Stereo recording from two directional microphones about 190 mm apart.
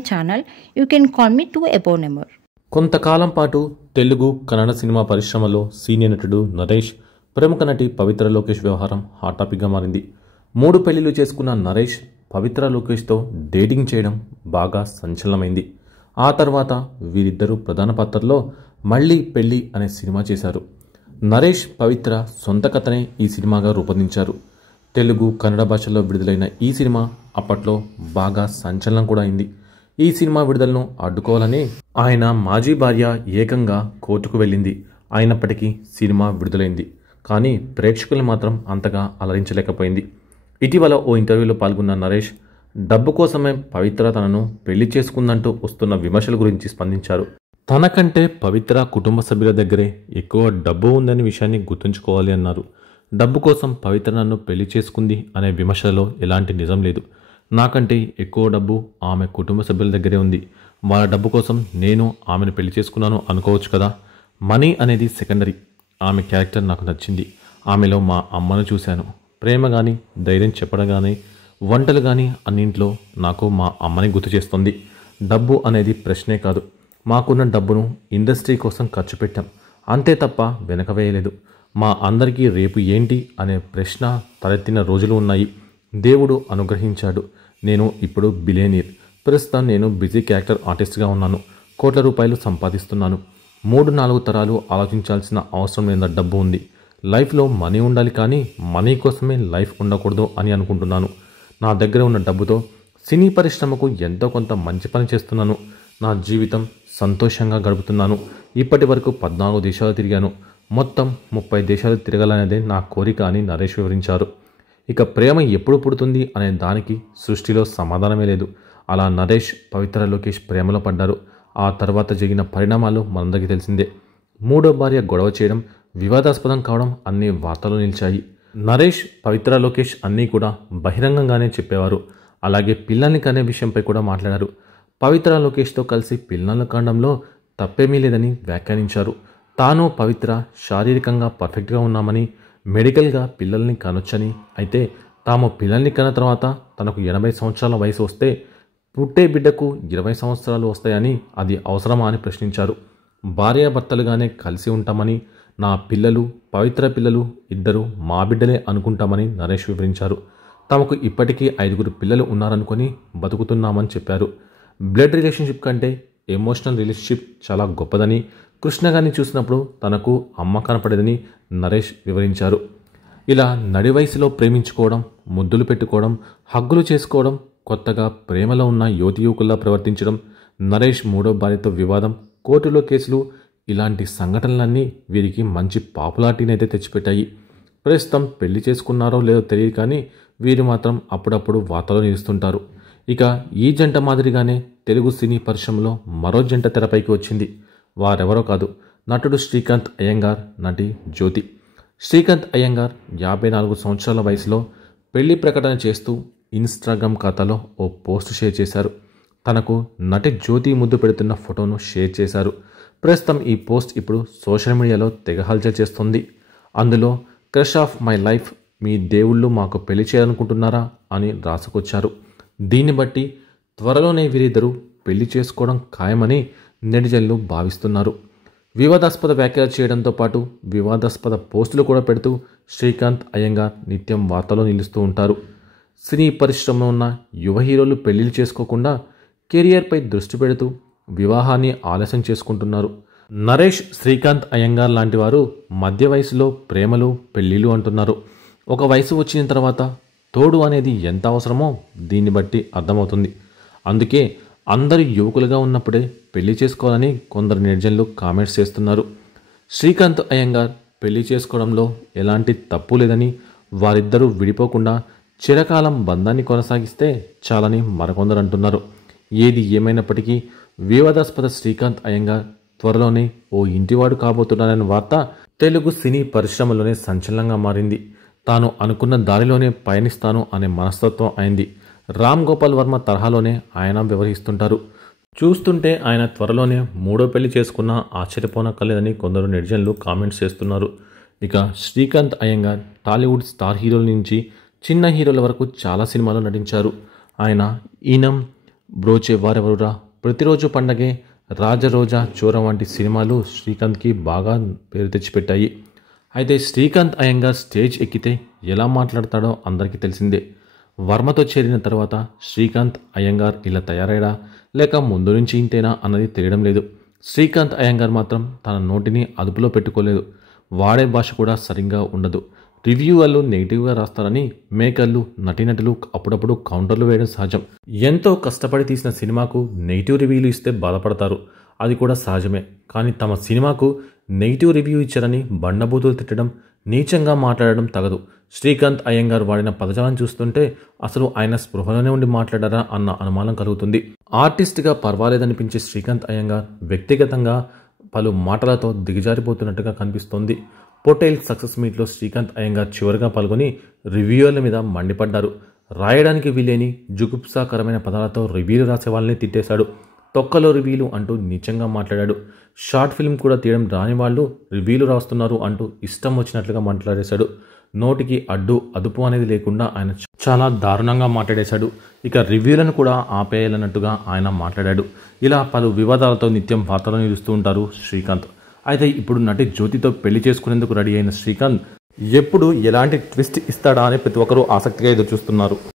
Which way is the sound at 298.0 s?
30° left (ahead or behind).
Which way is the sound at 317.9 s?
30° left (ahead or behind).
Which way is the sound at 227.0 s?
15° left (ahead or behind).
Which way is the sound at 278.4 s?
30° left (ahead or behind).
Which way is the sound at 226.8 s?
5° left (ahead or behind).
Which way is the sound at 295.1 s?
25° left (ahead or behind).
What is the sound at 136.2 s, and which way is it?
Speech, 20° left (ahead or behind).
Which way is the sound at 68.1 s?
35° left (ahead or behind).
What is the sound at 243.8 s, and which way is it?
Speech, 35° left (ahead or behind).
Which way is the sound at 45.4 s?
10° left (ahead or behind).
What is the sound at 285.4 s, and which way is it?
Speech, 10° left (ahead or behind).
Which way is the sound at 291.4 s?
30° left (ahead or behind).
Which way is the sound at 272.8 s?
25° left (ahead or behind).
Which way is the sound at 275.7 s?
10° left (ahead or behind).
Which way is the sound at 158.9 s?
20° left (ahead or behind).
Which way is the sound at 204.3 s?
20° left (ahead or behind).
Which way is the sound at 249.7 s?
25° left (ahead or behind).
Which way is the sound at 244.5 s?
25° left (ahead or behind).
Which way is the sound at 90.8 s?
25° left (ahead or behind).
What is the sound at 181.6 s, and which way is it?
Speech, 25° left (ahead or behind).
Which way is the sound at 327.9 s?
15° left (ahead or behind).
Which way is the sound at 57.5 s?
45° left (ahead or behind).